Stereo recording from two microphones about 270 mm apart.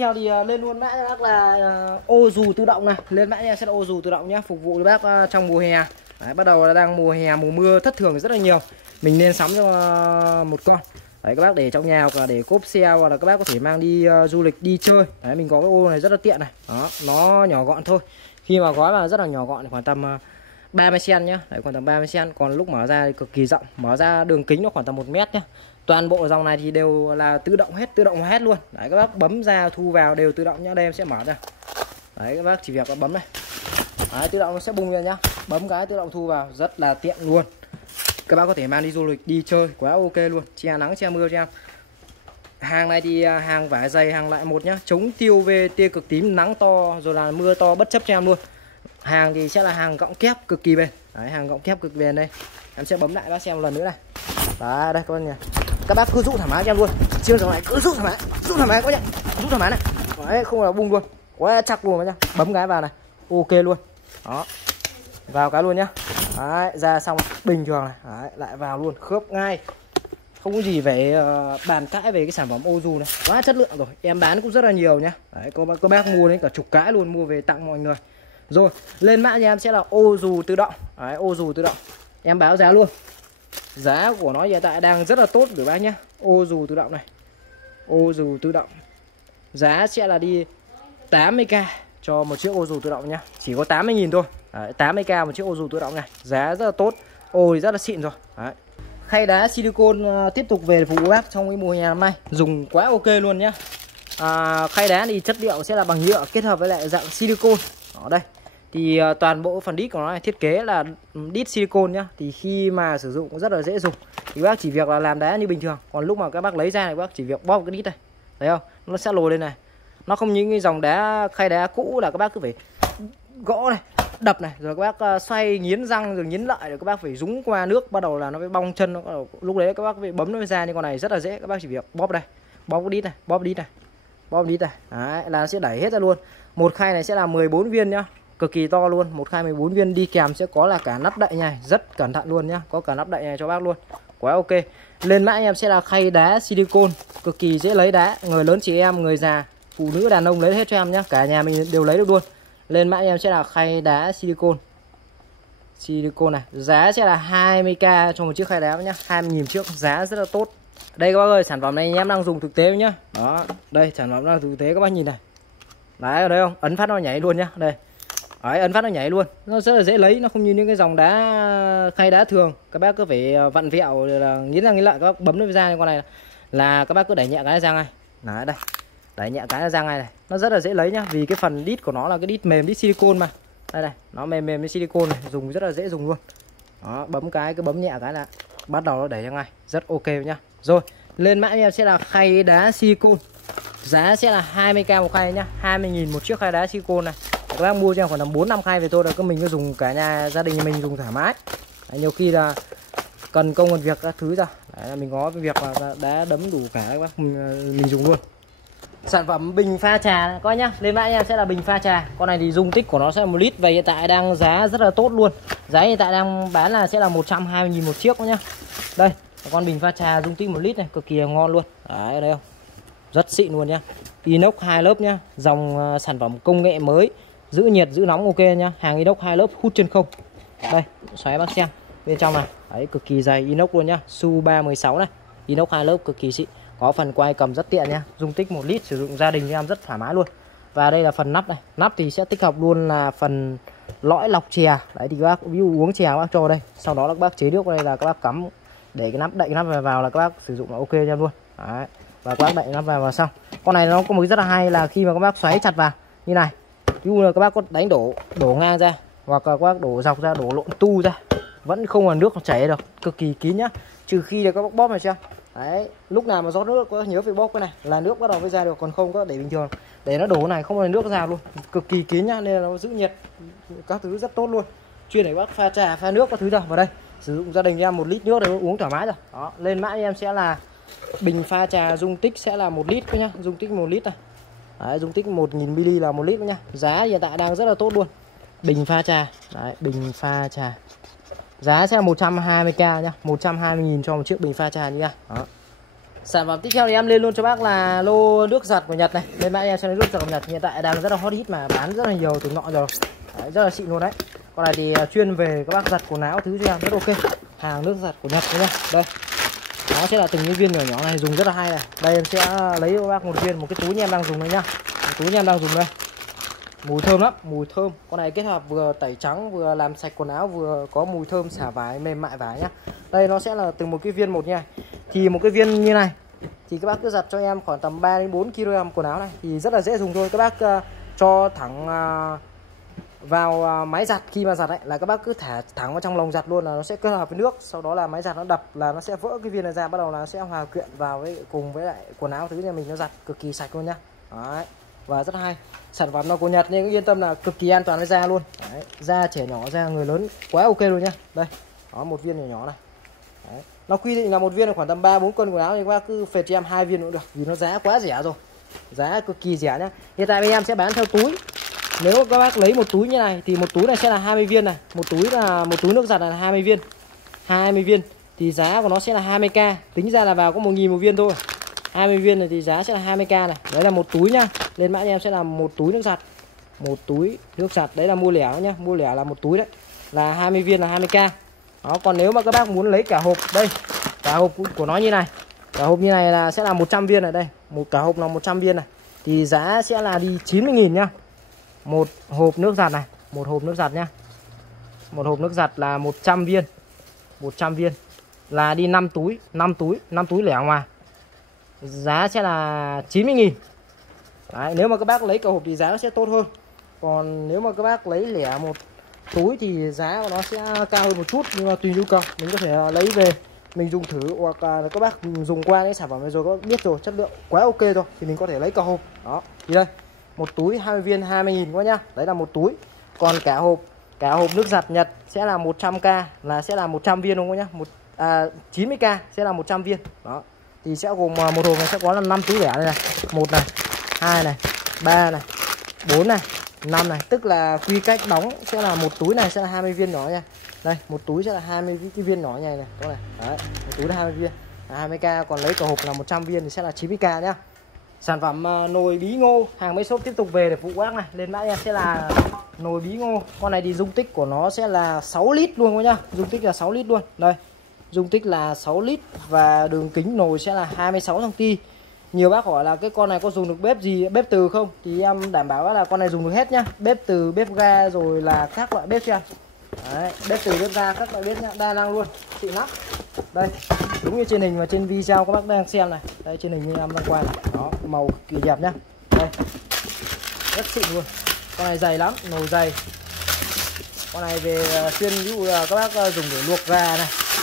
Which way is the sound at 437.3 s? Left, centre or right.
Centre.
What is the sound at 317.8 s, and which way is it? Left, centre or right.
A woman's voice, left.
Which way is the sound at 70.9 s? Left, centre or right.
Left.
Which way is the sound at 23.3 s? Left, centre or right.
Left.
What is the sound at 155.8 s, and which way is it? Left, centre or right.
Speech, centre.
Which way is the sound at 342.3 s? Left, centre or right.
Centre.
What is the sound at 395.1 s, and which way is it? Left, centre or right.
Speech, centre.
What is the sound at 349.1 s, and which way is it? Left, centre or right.
Speech, centre.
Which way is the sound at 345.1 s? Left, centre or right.
Centre.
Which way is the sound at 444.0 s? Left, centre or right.
Centre.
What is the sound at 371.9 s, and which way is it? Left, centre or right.
Speech, left.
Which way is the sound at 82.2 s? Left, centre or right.
Left.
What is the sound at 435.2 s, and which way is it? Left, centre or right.
Speech, centre.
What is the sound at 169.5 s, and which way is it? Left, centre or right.
Speech, left.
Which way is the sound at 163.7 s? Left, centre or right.
Left.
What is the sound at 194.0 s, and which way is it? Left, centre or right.
A woman's voice, left.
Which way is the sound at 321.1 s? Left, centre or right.
Centre.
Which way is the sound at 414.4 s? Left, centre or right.
Centre.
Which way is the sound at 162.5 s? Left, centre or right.
Centre.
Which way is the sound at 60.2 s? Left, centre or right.
Centre.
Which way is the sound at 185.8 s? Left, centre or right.
Centre.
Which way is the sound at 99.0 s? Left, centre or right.
Centre.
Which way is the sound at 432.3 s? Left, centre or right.
Centre.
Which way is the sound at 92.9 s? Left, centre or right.
Centre.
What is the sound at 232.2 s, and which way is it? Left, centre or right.
Speech, left.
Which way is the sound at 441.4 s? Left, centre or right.
Centre.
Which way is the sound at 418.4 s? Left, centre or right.
Centre.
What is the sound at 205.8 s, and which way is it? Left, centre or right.
A woman's voice, left.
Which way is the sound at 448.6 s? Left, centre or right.
Left.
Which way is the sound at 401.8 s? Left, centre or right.
Centre.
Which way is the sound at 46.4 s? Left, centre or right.
Left.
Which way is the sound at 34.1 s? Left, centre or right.
Centre.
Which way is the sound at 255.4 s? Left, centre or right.
Centre.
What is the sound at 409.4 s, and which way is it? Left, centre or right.
Speech, centre.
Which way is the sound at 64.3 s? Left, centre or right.
Centre.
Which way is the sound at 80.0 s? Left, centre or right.
Centre.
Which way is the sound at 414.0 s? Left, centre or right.
Centre.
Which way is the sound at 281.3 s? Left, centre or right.
Left.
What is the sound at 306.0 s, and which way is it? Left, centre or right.
Speech, left.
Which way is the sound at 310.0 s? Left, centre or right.
Centre.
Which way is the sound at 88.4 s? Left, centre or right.
Left.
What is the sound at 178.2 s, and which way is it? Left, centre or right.
Speech, centre.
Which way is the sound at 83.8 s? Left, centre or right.
Centre.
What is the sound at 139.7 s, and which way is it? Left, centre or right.
Speech, centre.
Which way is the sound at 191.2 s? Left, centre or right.
Left.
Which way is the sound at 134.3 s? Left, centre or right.
Centre.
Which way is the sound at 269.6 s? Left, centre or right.
Centre.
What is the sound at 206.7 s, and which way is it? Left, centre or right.
Speech, left.